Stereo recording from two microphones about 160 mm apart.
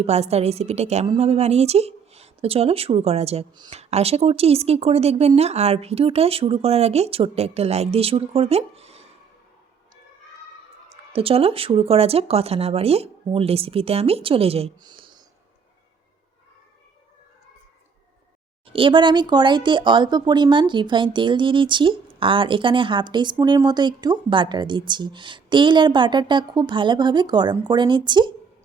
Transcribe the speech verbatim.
পাস্তার রেসিপিটা কেমনভাবে বানিয়েছি। তো চলো শুরু করা যাক। আশা করছি স্কিপ করে দেখবেন না, আর ভিডিওটা শুরু করার আগে ছোট্ট একটা লাইক দিয়ে শুরু করবেন। তো চলো শুরু করা যাক, কথা না বাড়িয়ে মূল রেসিপিতে আমি চলে যাই। এবার আমি কড়াইতে অল্প পরিমাণ রিফাইন তেল দিয়ে দিচ্ছি, আর এখানে হাফ টি স্পুনের মতো একটু বাটার দিচ্ছি। তেল আর বাটারটা খুব ভালোভাবে গরম করে নিচ্ছি।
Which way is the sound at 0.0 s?
40° right (ahead or behind).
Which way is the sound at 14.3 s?
40° right (ahead or behind).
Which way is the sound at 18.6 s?
35° right (ahead or behind).